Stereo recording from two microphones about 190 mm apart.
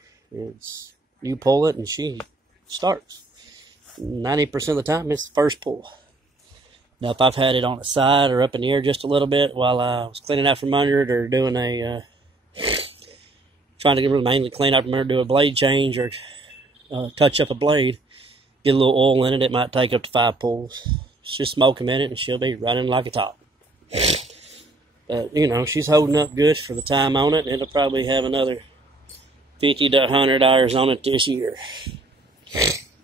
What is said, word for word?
It's, you pull it and she starts. ninety percent of the time, it's the first pull. Now, if I've had it on the side or up in the air just a little bit while I was cleaning out from under it or doing a, uh, trying to mainly clean out from under, do a blade change or uh, touch up a blade, get a little oil in it, it might take up to five pulls. Just smoke a minute and she'll be running like a top. But, you know, she's holding up good for the time on it. It'll probably have another fifty to a hundred hours on it this year.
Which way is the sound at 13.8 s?
25° right (ahead or behind).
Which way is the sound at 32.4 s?
20° right (ahead or behind).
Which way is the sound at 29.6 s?
25° right (ahead or behind).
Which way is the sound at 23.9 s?
30° right (ahead or behind).